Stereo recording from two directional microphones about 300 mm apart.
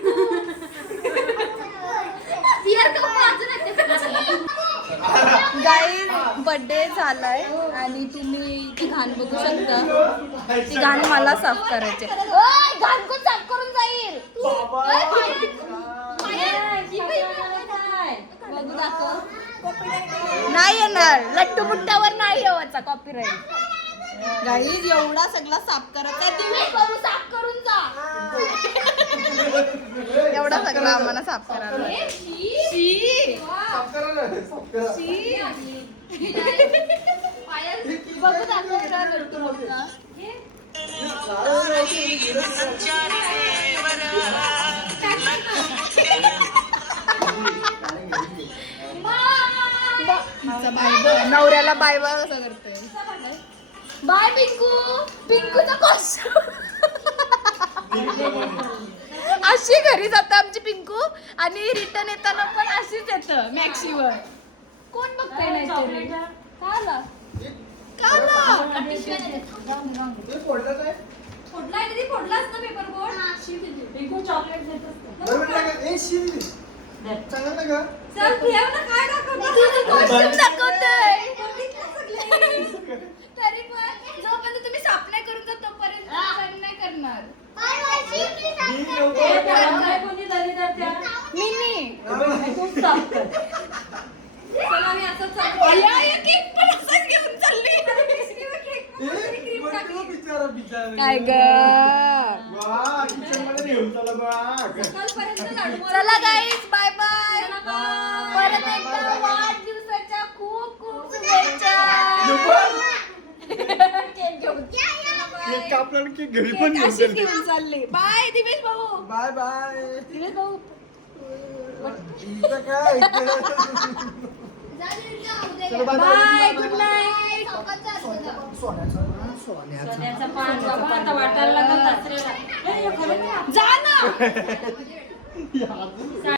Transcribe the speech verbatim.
Guys birthday झालाय आणि तुम्ही ती घाण बघू शकता. ती घाण मला साफ करायची. घाण कोण साफ करून जाईल? बघू दाखव. नाही येणार. लट्टू बुट्ट्यावर नाही येवायचा कॉपीराईट. गाईज एवढा सगळा साफ करायचा. तुम्ही करू साफ करून जा. एवढा सगळा आम्हाला साफ करायला. बघू दाखव. नवऱ्याला बाय बाय असं करते. बाय पिंकू. पिंकूचा कॉस्ट्यूम अशी घरी जातं आमची पिंकू आणि रिटर्न येताना पण अशीच येतं मॅक्सीवर. कोण बघतंय नाही काला काला फोडलाय कधी फोडलास ना पेपर बोर्ड. पिंकू चॉकलेट देत असतो. ए शी चांगलं ना ग. चल ठेव ना. काय दाखवतो? कॉस्ट्यूम दाखवतोय तरी पण जोपर्यंत तुम्ही साफ नाही करून जात तोपर्यंत नाही करणार. काय ग चला गाईज बाय बाय. परत एकदा वाढदिवसाच्या खूप खूप शुभेच्छा. घरी पण घेऊन चालले. बाय दिवेश भाऊ. बाय बाय दिवेश भाऊ. Bye good night. सोन्याचा पान बाबा आता वाटायला लागला. जा ना.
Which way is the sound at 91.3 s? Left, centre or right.
Centre.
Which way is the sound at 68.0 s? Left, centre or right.
Left.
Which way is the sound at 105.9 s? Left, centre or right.
Centre.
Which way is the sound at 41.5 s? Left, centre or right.
Centre.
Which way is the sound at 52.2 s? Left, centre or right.
Centre.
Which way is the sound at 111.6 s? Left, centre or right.
Centre.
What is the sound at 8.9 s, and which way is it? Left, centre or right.
A woman's voice, centre.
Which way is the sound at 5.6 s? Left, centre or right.
Centre.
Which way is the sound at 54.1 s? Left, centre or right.
Centre.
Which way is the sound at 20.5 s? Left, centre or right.
Centre.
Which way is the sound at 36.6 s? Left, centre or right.
Left.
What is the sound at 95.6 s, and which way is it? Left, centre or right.
Chuckle, left.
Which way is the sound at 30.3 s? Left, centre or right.
Centre.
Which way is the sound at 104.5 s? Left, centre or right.
Centre.